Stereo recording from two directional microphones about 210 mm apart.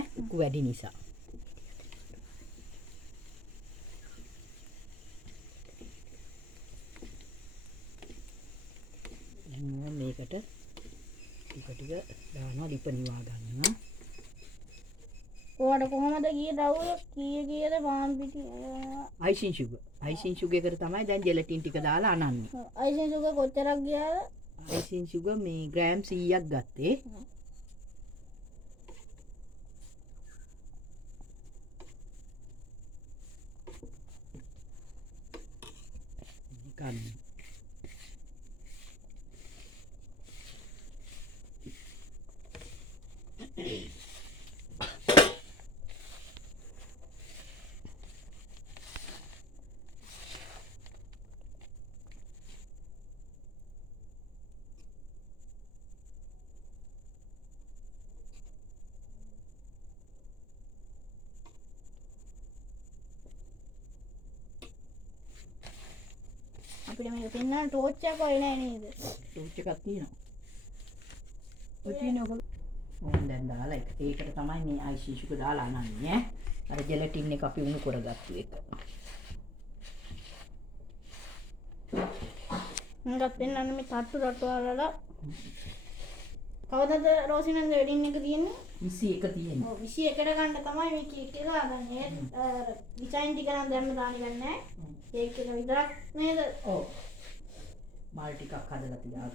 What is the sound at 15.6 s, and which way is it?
Speech, 10° right (ahead or behind).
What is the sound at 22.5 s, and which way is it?
A woman's voice, 20° right (ahead or behind).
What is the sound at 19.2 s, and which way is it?
Speech, 40° right (ahead or behind).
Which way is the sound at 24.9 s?
40° right (ahead or behind).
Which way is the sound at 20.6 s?
40° right (ahead or behind).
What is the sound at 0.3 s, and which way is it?
Speech, 30° right (ahead or behind).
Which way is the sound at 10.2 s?
30° right (ahead or behind).